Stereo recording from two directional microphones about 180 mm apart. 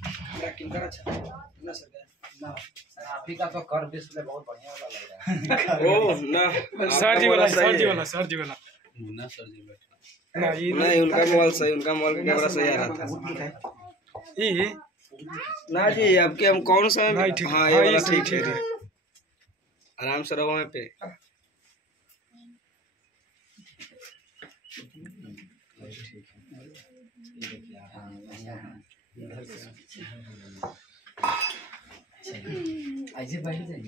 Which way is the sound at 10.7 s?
45° left (ahead or behind).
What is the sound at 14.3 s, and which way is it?
Speech, 5° right (ahead or behind).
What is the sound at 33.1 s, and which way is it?
Speech, 30° left (ahead or behind).